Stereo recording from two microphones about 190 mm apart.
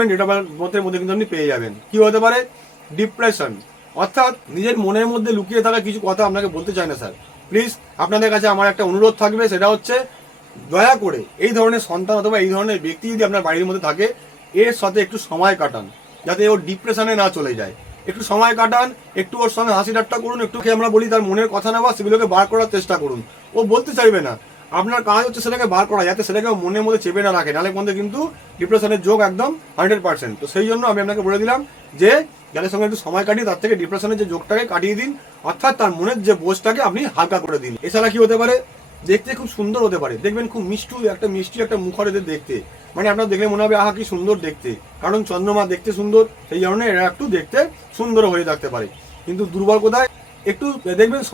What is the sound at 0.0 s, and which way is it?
A man's voice, 10° right (ahead or behind).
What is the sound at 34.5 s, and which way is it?
A man's voice, 10° right (ahead or behind).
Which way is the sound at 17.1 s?
10° right (ahead or behind).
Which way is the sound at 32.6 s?
5° right (ahead or behind).